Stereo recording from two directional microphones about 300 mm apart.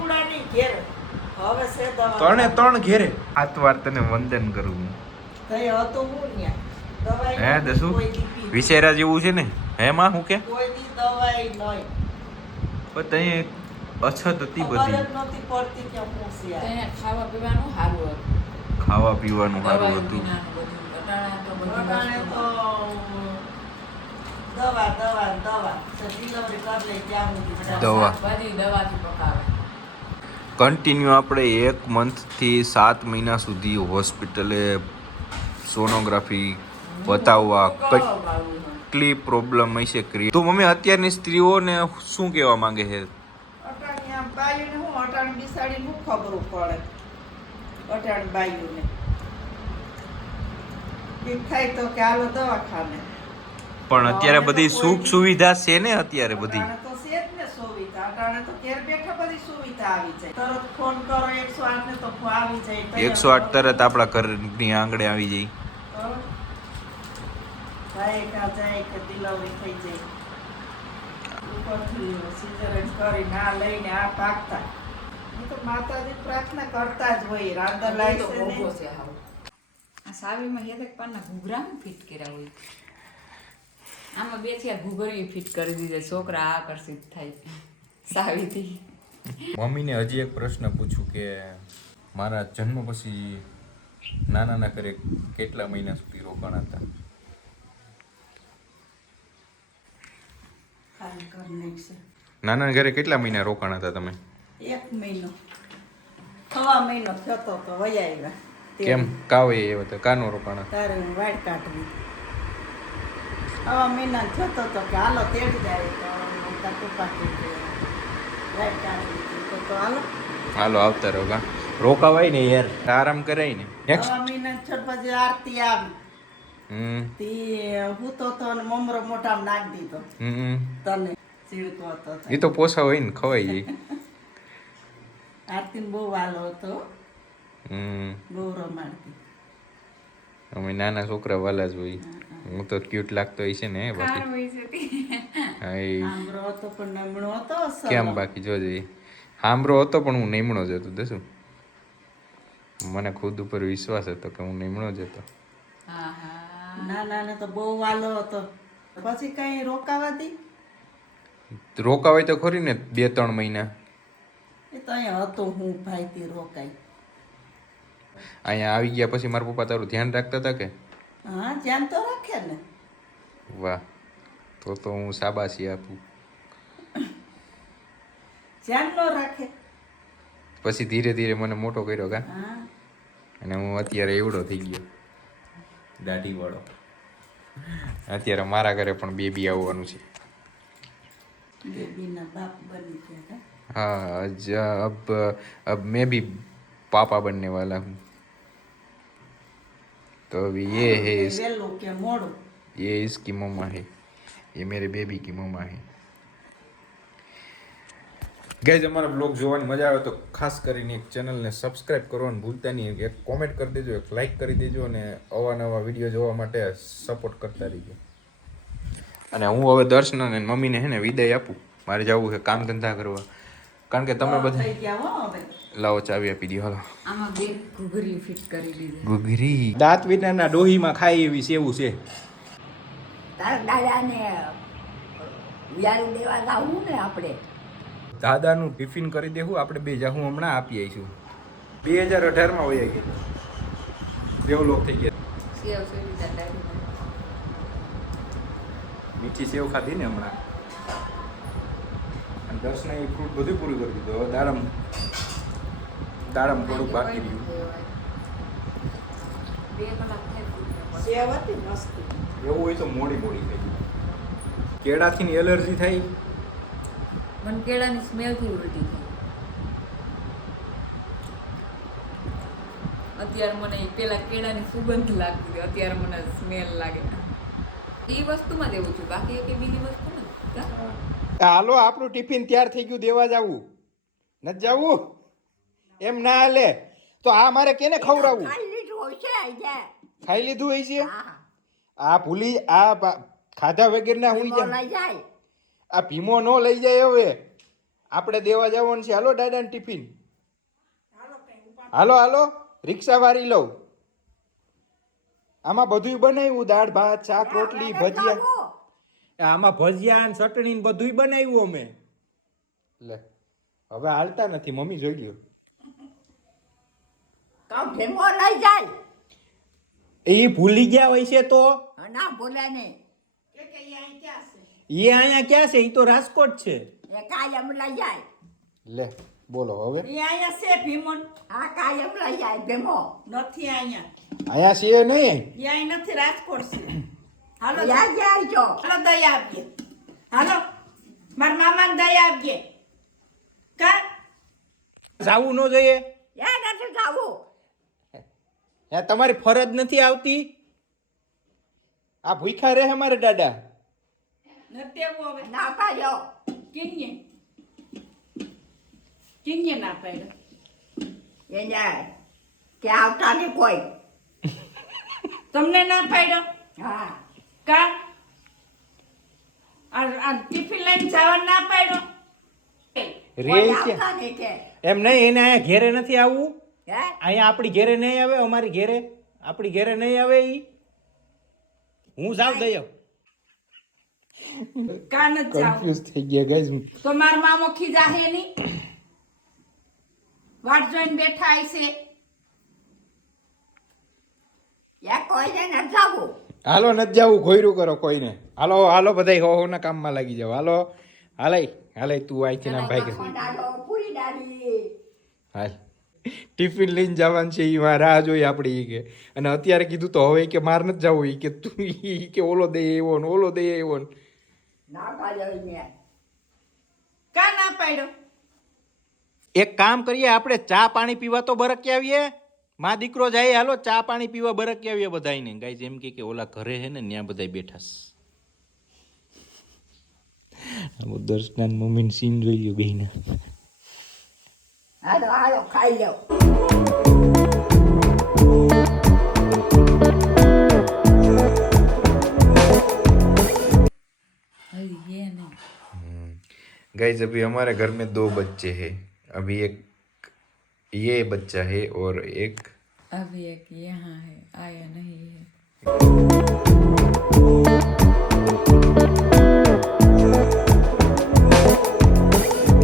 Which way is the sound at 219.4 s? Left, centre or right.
Centre.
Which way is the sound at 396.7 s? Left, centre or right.
Centre.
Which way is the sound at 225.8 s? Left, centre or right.
Centre.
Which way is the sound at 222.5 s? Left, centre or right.
Centre.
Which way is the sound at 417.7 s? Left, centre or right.
Centre.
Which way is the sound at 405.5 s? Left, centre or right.
Centre.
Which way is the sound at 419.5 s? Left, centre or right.
Centre.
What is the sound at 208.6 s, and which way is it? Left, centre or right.
A man's voice, left.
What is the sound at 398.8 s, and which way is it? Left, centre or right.
A man's voice, centre.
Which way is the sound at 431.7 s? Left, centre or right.
Centre.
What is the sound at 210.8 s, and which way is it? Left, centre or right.
Speech, centre.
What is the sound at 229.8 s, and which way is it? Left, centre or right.
Speech, centre.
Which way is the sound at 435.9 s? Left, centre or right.
Centre.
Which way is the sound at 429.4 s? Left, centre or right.
Centre.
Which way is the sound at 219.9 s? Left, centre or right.
Centre.